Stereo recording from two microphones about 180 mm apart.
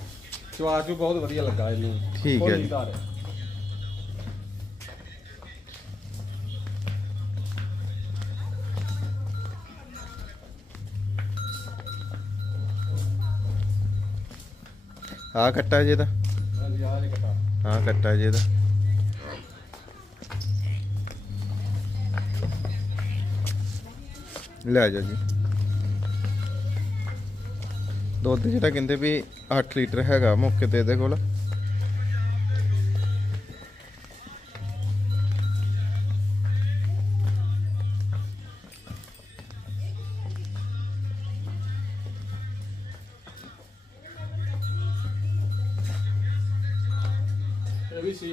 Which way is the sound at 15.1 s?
15° left (ahead or behind).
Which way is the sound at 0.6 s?
20° right (ahead or behind).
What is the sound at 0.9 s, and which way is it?
Speech, centre (ahead or behind).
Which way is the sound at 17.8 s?
5° left (ahead or behind).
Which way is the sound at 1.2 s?
15° left (ahead or behind).